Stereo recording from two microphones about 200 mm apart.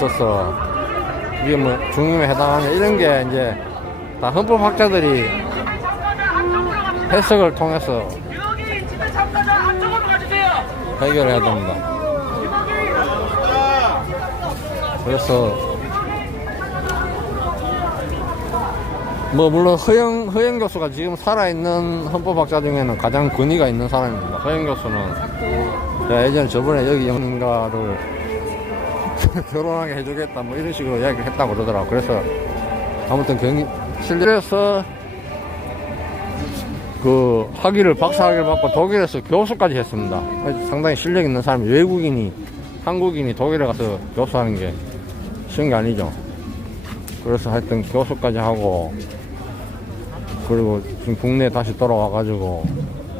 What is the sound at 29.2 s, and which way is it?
A man's voice, 15° left (ahead or behind).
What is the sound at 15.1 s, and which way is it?
Speech, 15° left (ahead or behind).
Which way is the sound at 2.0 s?
15° left (ahead or behind).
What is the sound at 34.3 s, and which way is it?
Speech, 10° left (ahead or behind).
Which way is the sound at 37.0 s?
10° left (ahead or behind).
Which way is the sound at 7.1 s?
10° left (ahead or behind).